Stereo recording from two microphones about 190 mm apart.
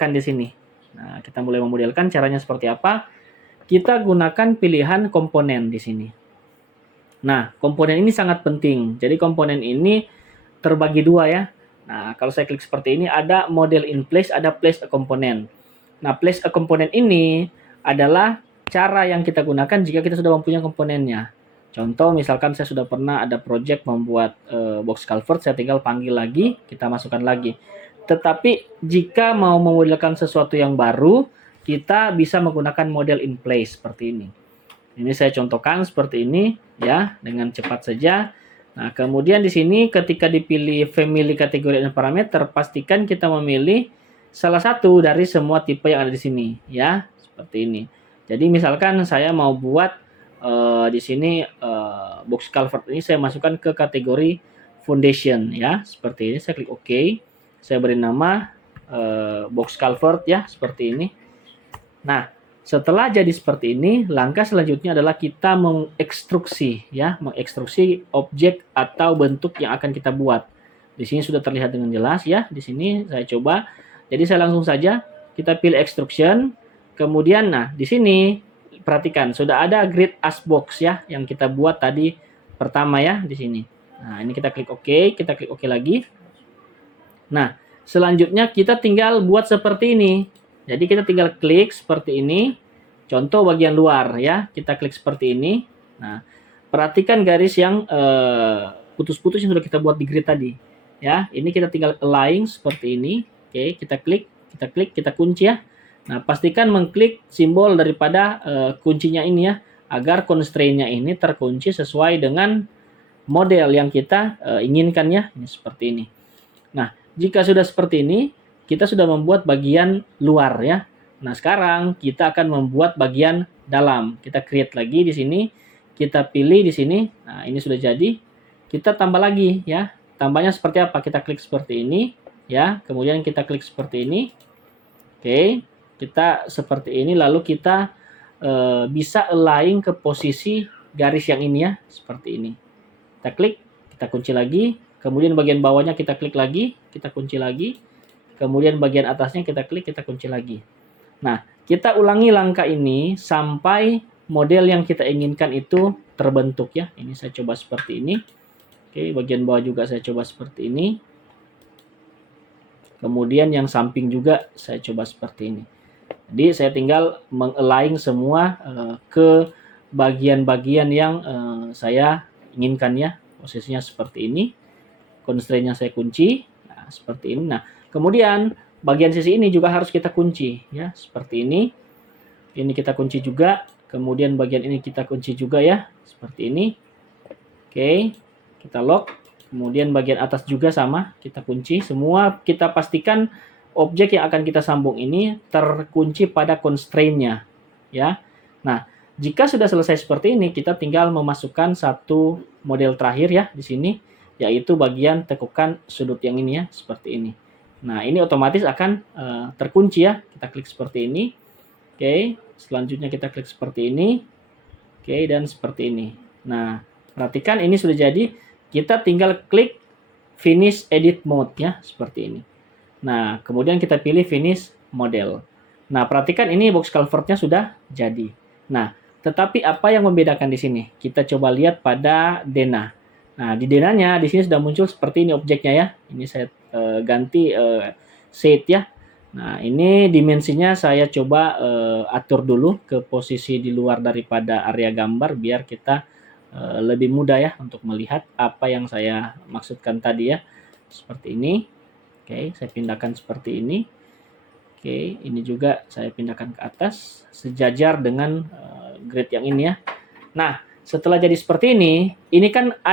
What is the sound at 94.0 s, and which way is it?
Speech, 55° right (ahead or behind).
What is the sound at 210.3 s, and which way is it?
Speech, 65° right (ahead or behind).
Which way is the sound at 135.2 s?
60° right (ahead or behind).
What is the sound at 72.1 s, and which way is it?
Speech, 60° right (ahead or behind).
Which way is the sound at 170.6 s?
55° right (ahead or behind).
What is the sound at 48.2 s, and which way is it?
Speech, 50° right (ahead or behind).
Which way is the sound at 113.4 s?
65° right (ahead or behind).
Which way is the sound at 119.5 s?
60° right (ahead or behind).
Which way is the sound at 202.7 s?
60° right (ahead or behind).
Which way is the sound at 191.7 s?
60° right (ahead or behind).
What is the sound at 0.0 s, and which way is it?
Speech, 40° right (ahead or behind).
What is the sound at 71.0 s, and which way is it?
Speech, 55° right (ahead or behind).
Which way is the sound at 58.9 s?
50° right (ahead or behind).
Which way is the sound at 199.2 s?
60° right (ahead or behind).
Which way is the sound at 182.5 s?
60° right (ahead or behind).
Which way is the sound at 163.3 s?
60° right (ahead or behind).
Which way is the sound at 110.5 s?
60° right (ahead or behind).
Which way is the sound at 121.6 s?
55° right (ahead or behind).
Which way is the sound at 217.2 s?
60° right (ahead or behind).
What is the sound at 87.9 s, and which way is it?
Speech, 60° right (ahead or behind).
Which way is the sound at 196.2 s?
55° right (ahead or behind).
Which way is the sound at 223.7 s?
55° right (ahead or behind).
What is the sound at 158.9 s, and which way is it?
Speech, 60° right (ahead or behind).